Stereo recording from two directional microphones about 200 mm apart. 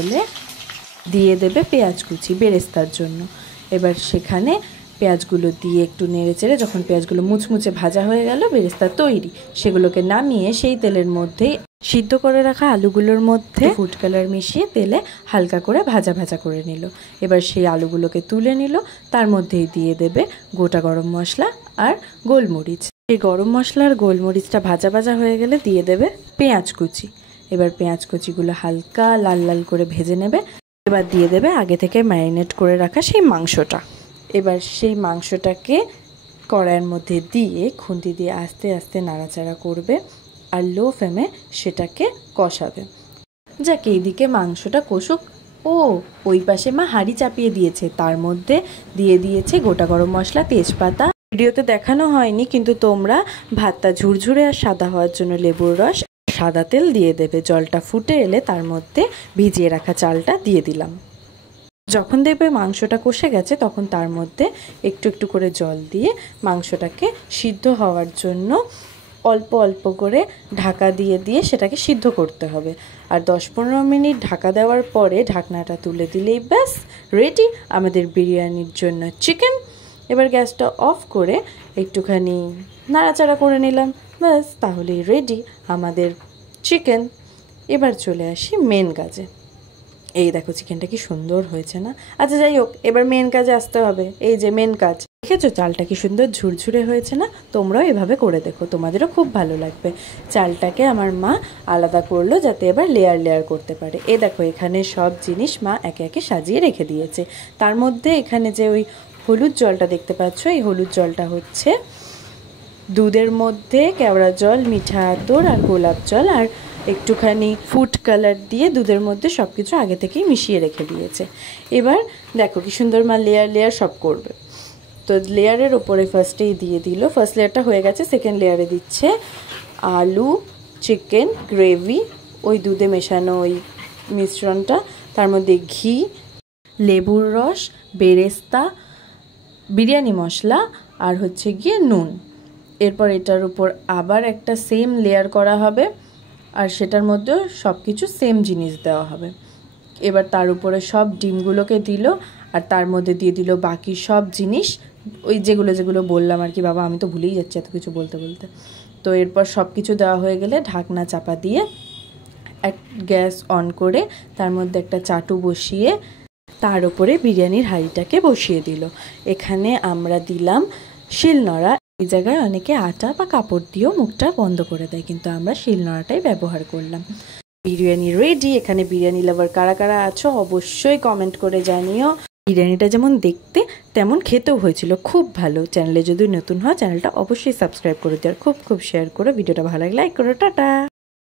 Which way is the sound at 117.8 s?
40° right (ahead or behind).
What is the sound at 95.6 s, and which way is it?
A woman's voice, 35° right (ahead or behind).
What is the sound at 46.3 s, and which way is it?
A woman's voice, 30° right (ahead or behind).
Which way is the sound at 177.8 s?
40° right (ahead or behind).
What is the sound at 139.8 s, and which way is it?
Speech, 40° right (ahead or behind).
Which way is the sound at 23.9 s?
40° right (ahead or behind).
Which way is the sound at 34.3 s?
30° right (ahead or behind).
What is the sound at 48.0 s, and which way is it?
A woman's voice, 40° right (ahead or behind).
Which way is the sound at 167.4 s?
40° right (ahead or behind).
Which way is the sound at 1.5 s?
40° right (ahead or behind).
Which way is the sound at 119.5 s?
30° right (ahead or behind).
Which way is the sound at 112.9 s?
35° right (ahead or behind).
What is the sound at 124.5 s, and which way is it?
Speech, 25° right (ahead or behind).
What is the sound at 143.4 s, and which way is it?
Speech, 30° right (ahead or behind).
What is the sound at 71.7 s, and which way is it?
Speech, 30° right (ahead or behind).